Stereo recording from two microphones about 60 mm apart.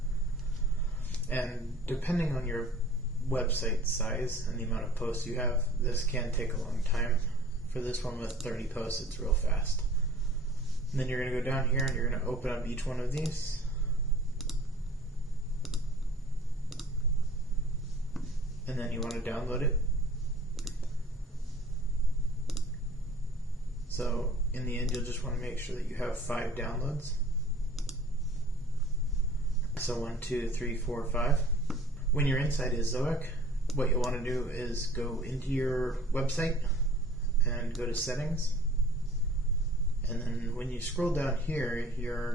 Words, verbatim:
And depending on your website size and the amount of posts you have, this can take a long time. For this one with thirty posts, it's real fast. And then you're going to go down here and you're going to open up each one of these. And then you want to download it. So in the end, you'll just want to make sure that you have five downloads. So one, two, three, four, five. When you're inside Ezoic, what you'll want to do is go into your website and go to settings. And then when you scroll down here, you're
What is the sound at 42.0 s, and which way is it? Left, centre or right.
Speech, centre.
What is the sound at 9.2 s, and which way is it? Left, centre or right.
Speech, centre.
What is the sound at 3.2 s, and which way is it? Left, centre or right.
Speech, left.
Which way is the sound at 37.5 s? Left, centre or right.
Centre.